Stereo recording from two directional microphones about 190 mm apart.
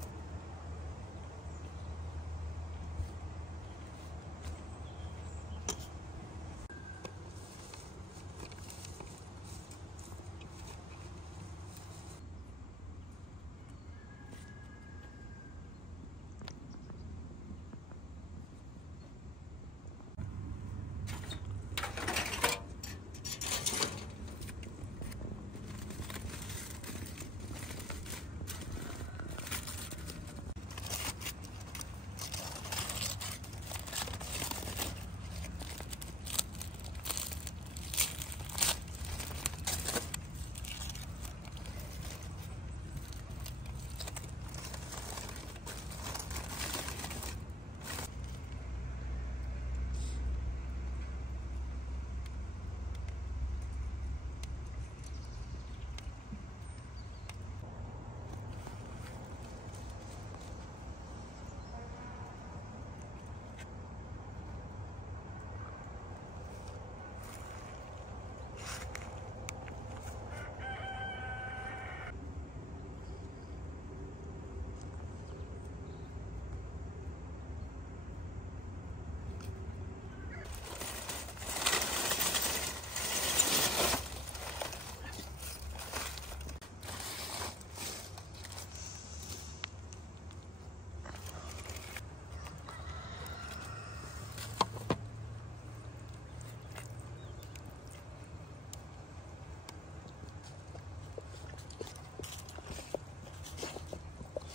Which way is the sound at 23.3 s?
35° left (ahead or behind).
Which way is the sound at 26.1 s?
Centre (ahead or behind).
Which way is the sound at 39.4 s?
Centre (ahead or behind).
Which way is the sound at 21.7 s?
5° left (ahead or behind).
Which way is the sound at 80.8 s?
Centre (ahead or behind).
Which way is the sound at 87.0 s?
Centre (ahead or behind).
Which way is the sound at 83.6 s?
Centre (ahead or behind).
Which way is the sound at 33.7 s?
5° left (ahead or behind).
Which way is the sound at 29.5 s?
5° left (ahead or behind).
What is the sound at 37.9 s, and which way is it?
Crumpling, centre (ahead or behind).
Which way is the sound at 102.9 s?
40° left (ahead or behind).